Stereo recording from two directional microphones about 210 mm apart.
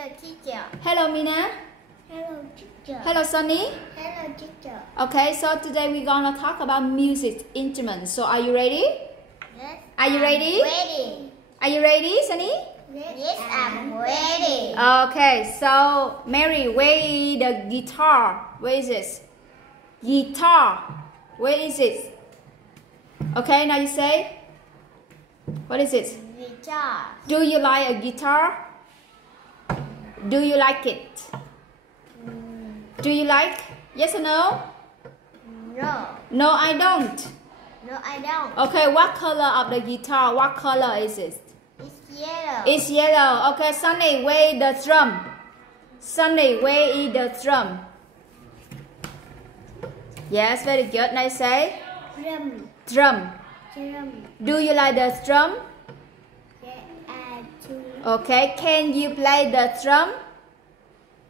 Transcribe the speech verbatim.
Hello teacher. Hello Mina. Hello teacher. Hello Sunny. Hello teacher. Okay, so today we're gonna talk about music instruments. So are you ready? Yes. Are you ready? I'm ready. Are you ready, Sunny? Yes, yes I'm ready. Okay, so Mary, where is the guitar? Where is it? Guitar. Where is it? Okay, now you say. What is it? Guitar. Do you like a guitar? Do you like it? Mm. Do you like? Yes or no? No. No, I don't. No, I don't. Okay, what color of the guitar? What color is it? It's yellow. It's yellow. Okay, Sunny, where is the drum? Sunny, where is the drum? Yes, very good. Now say. Drum. Drum. Drum. Do you like the drum? Yeah, I do. Okay, can you play the drum?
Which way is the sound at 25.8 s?
20° left (ahead or behind).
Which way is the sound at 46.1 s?
15° left (ahead or behind).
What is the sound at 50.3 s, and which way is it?
A woman's voice, 15° left (ahead or behind).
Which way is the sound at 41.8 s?
30° left (ahead or behind).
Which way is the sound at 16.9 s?
50° left (ahead or behind).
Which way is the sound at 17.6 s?
60° left (ahead or behind).